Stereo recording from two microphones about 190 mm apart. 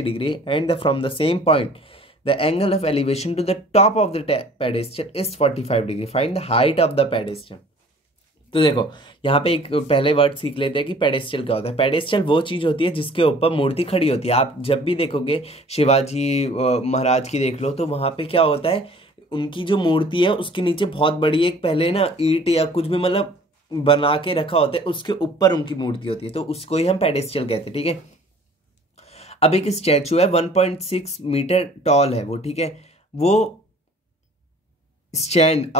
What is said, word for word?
degree, and the, from the same point the angle of elevation to the top of the pedestal is forty-five degree. Find the height of the pedestal. तो देखो यहाँ पे एक पहले word सीख लेते हैं कि पेडेस्टल क्या होता है। पेडेस्टल वो चीज़ होती है जिसके ऊपर मूर्ति खड़ी होती है। आप जब भी देखोगे शिवाजी महाराज की देख लो तो वहाँ पे क्या होता है, उनकी जो मूर्ति है उसके नीचे बहुत बड़ी एक पहले ना ईंट या कुछ भी मतलब बना के रखा होता है, उसके ऊपर उनकी मूर्ति होती है, तो उसको ही हम पेडेस्टल कहते हैं। ठीक है, अब एक स्टैचू है one point six metre toll है वो, ठीक है, वो स्टैंड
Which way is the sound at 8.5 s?
25° left (ahead or behind).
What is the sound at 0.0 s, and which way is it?
Speech, 30° left (ahead or behind).